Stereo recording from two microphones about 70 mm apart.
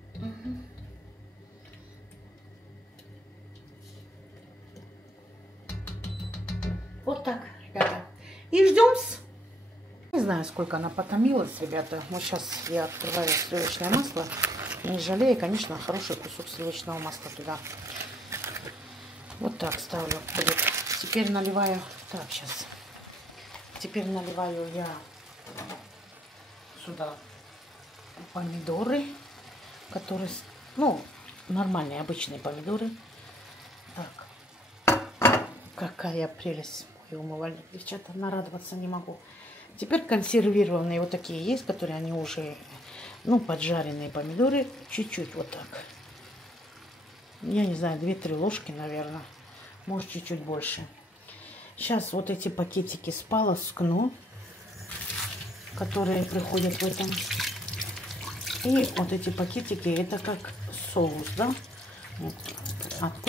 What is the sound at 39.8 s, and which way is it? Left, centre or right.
Speech, centre.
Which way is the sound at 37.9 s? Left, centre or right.
Left.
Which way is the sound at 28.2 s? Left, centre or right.
Centre.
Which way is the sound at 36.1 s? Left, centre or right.
Centre.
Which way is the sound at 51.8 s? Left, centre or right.
Left.